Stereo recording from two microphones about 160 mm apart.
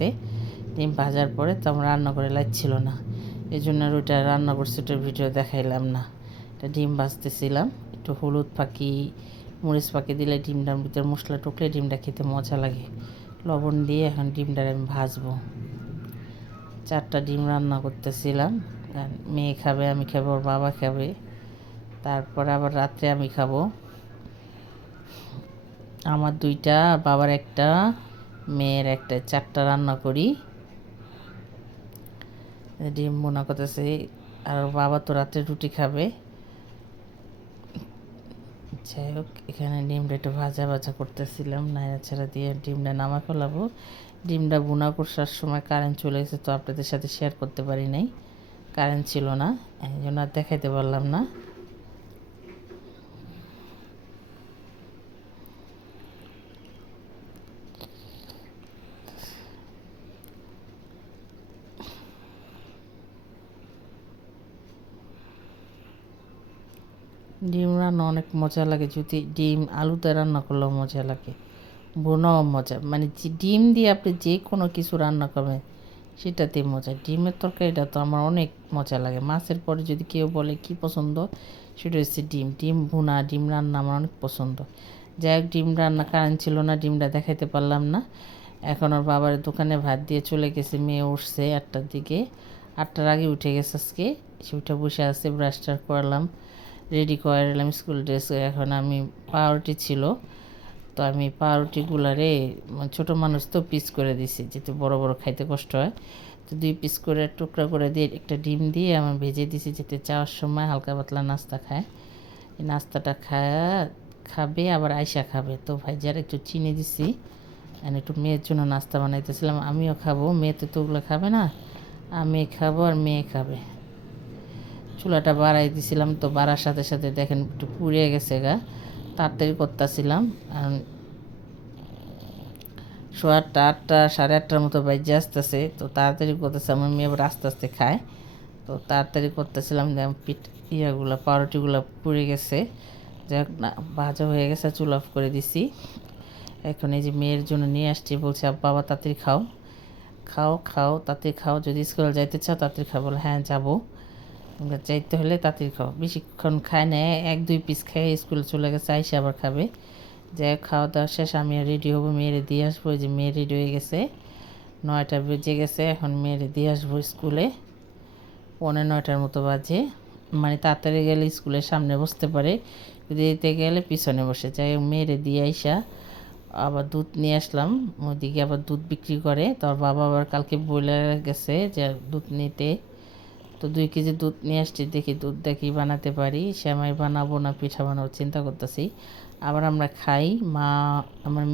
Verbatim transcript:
ডিম ভাজার পরে তেমন রান্না করে লাগছিল না, এই জন্য আর ওইটা রান্না করছি, ওটার ভিডিও দেখাইলাম না। এটা ডিম ভাজতেছিলাম, একটু হলুদ পাখি মরিচ পাখি দিলে ডিমটার ভিতরে মশলা টুকলে ডিমটা খেতে মজা লাগে। লবণ দিয়ে এখন ডিমটা আমি ভাজবো। চারটা ডিম রান্না করতেছিলাম, মেয়ে খাবে, আমি খাবো, ওর বাবা খাবে, তারপর আবার রাত্রে আমি খাবো। আমার দুইটা, বাবার একটা, মেয়ের একটা, চারটা রান্না করি। ডিম বোনা করতেছি, আর বাবা তো রাত্রে রুটি খাবে। যাই হোক, এখানে ডিমটা একটু ভাজা ভাজা করতেছিলাম, নাইরা ছাড়া দিয়ে ডিমটা নামা ফেলাবো। ডিমটা বোনা কষার সময় কারেন্ট চলে গেছে, তো আপনাদের সাথে শেয়ার করতে পারি নাই, কারেন্ট ছিল না, এই জন্য আর দেখাইতে পারলাম না। ডিম রান্না অনেক মজা লাগে, যদি ডিম আলুতে রান্না করলেও মজা লাগে, বোনাও মজা, মানে ডিম দিয়ে আপনি যে কোনো কিছু রান্না করবেন সেটাতেই মজা। ডিমের তরকারিটা তো আমার অনেক মজা লাগে। মাছের পরে যদি কেউ বলে কি পছন্দ, সেটা হচ্ছে ডিম। ডিম ভুনা, ডিম রান্না আমার অনেক পছন্দ। যাই হোক, ডিম রান্না কারেন্ট ছিল না, ডিমটা দেখাইতে পারলাম না। এখন ওর বাবার দোকানে ভাত দিয়ে চলে গেছে, মেয়ে উঠছে আটটার দিকে, আটটার আগে উঠে গেছে আজকে। সে উঠে বসে আছে, ব্রাশ টাশ করলাম, রেডি করে এলাম স্কুল ড্রেস। এখন আমি পাউরুটি ছিল, তো আমি পাউরুটিগুলারে ছোটো মানুষ তো পিস করে দিছি, যেহেতু বড় বড় খাইতে কষ্ট হয়, তো দুই পিস করে টুকরা করে দিয়ে একটা ডিম দিয়ে আমি ভেজে দিছি, যেতে যাওয়ার সময় হালকা পাতলা নাস্তা খায়। এই নাস্তাটা খায় খাবে, আবার আয়সা খাবে, তো ভাইজার একটু চিনি দিছি, আর একটু মেয়ের জন্য নাস্তা বানাইতেছিলাম। আমিও খাবো, মেয়ে তো ওগুলো খাবে না, আমি খাবো আর মেয়ে খাবে। চুলাটা বাড়াই দিছিলাম, তো বাড়ার সাথে সাথে দেখেন একটু পুড়ে গেছে গা, তাড়াতাড়ি করতেছিলাম। সোয়া আটটা আটটা সাড়ে আটটার মতো বাজে আসতেছে, তো তাড়াতাড়ি করতেছে। আমার মেয়ে আবার আস্তে আস্তে খায়, তো তাড়াতাড়ি করতেছিলাম। পিঠ ইয়াগুলো পাউরুটিগুলো পুড়ে গেছে, যাই না ভাজা হয়ে গেছে, চুলা অফ করে দিছি। এখন এই যে মেয়ের জন্য নিয়ে আসছি, বলছে বাবা তাড়াতাড়ি খাও খাও খাও তাড়াতাড়ি খাও, যদি স্কুলে যাইতে চাও তাড়াতাড়ি খাও। বলে হ্যাঁ যাবো, চাইতে হলে তাড়াতাড়ি খাও। বেশিক্ষণ খায় না, এক দুই পিস খেয়ে স্কুলে চলে গেছে, আইসে আবার খাবে। যাই খাওয়া দাওয়া শেষ, আমি রেডি হবো, মেয়েরে দিয়ে আসবো। যে মেয়ে রেডি হয়ে গেছে, নয়টা বেজে গেছে, এখন মেয়েরে দিয়ে আসবো স্কুলে। পৌনে নয়টার মতো বাজে, মানে তাড়াতাড়ি গেলে স্কুলের সামনে বসতে পারে, যদি দিতে গেলে পিছনে বসে। যাই হোক, মেয়েরে দিয়ে আইসা আবার দুধ নিয়ে আসলাম, ওইদিকে আবার দুধ বিক্রি করে। তোর বাবা আবার কালকে বলে গেছে যে দুধ নিতে, তো দুই কেজি দুধ নিয়ে আসছি। দেখি দুধ দেখি বানাতে পারি, সেমাই বানাবো না পিঠা বানাবো চিন্তা করতেছি। আবার আমরা খাই, মা আমার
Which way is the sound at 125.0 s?
30° right (ahead or behind).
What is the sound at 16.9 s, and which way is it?
Speech, 30° right (ahead or behind).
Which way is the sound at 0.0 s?
30° right (ahead or behind).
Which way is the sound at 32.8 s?
30° right (ahead or behind).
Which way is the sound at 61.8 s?
25° right (ahead or behind).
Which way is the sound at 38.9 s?
30° right (ahead or behind).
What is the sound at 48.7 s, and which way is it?
Speech, 30° right (ahead or behind).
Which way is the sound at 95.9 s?
30° right (ahead or behind).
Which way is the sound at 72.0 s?
25° right (ahead or behind).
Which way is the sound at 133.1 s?
30° right (ahead or behind).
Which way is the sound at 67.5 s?
30° right (ahead or behind).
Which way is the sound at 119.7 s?
30° right (ahead or behind).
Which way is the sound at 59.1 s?
30° right (ahead or behind).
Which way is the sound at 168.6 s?
30° right (ahead or behind).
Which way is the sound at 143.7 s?
35° right (ahead or behind).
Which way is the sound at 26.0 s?
30° right (ahead or behind).